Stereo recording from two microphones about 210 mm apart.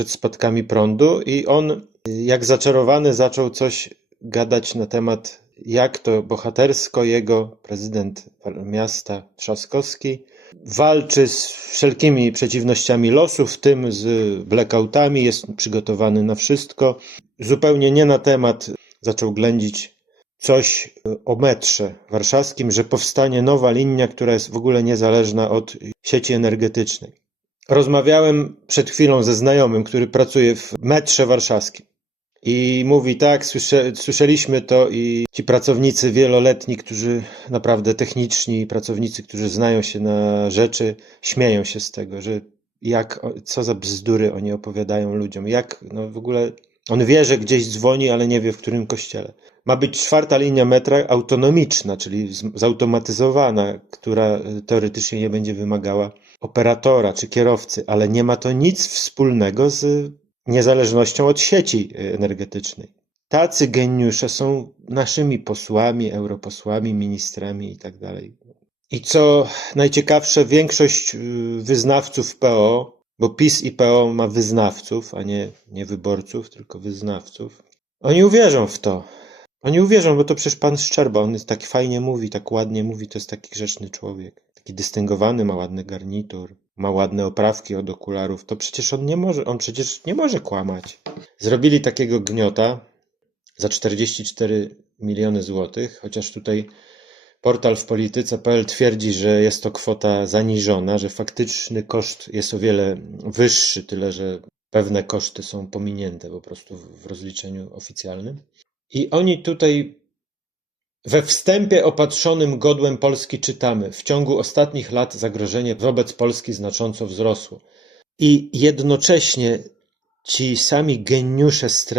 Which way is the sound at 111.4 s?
60° right (ahead or behind).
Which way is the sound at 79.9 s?
15° right (ahead or behind).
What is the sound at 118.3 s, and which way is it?
Speech, 60° right (ahead or behind).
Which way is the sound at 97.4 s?
60° right (ahead or behind).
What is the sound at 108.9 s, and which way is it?
Speech, 60° right (ahead or behind).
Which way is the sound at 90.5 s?
55° right (ahead or behind).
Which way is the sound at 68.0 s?
15° right (ahead or behind).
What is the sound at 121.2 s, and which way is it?
Speech, 20° right (ahead or behind).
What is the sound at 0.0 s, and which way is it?
Speech, 15° right (ahead or behind).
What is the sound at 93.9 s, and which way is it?
Speech, 20° right (ahead or behind).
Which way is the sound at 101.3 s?
15° right (ahead or behind).